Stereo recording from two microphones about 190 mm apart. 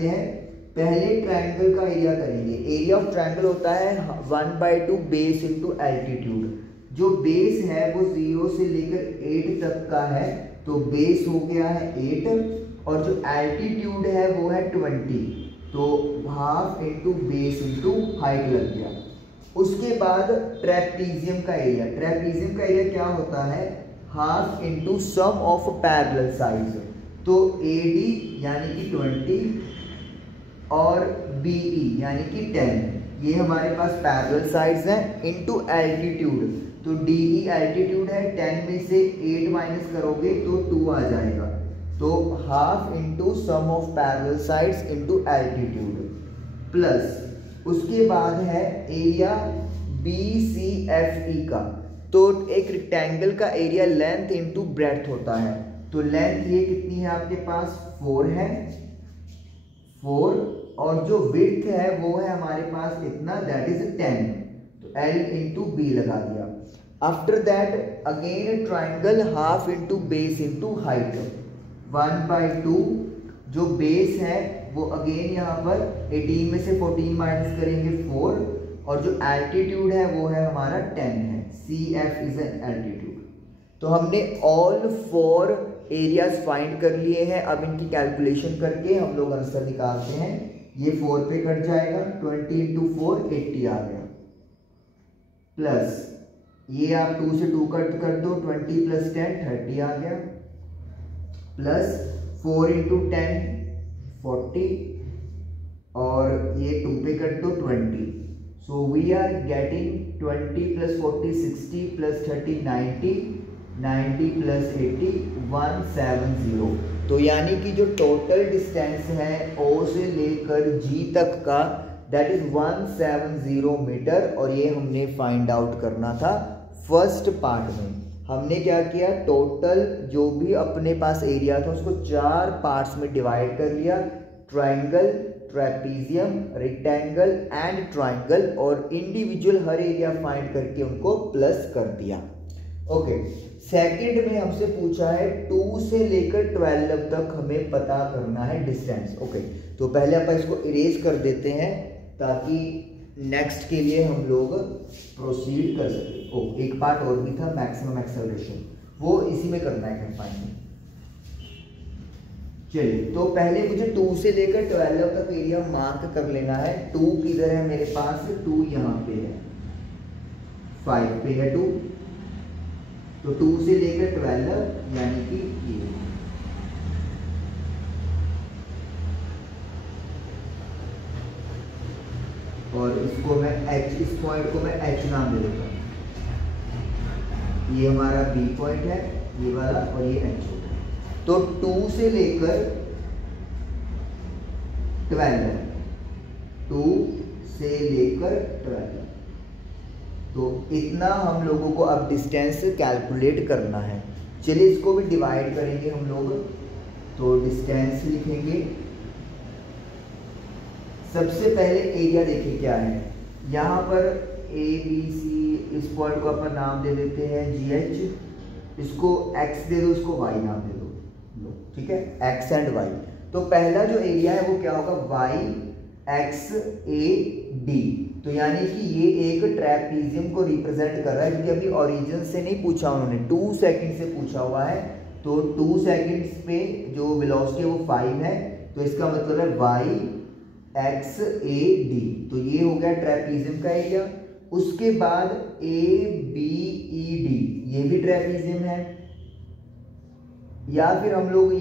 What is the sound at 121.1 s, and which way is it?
A man's voice, 5° left (ahead or behind).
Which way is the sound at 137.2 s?
10° left (ahead or behind).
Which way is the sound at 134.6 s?
10° left (ahead or behind).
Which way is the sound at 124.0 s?
20° left (ahead or behind).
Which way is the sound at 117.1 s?
35° left (ahead or behind).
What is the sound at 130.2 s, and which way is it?
A man's voice, 10° left (ahead or behind).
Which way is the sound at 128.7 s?
30° left (ahead or behind).